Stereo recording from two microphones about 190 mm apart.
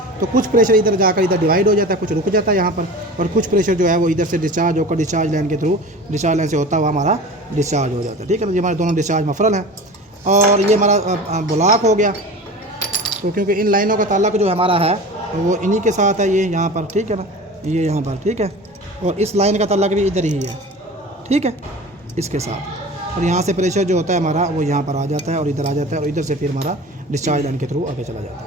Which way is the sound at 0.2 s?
45° right (ahead or behind).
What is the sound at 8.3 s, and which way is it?
Speech, 40° right (ahead or behind).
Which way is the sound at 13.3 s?
45° right (ahead or behind).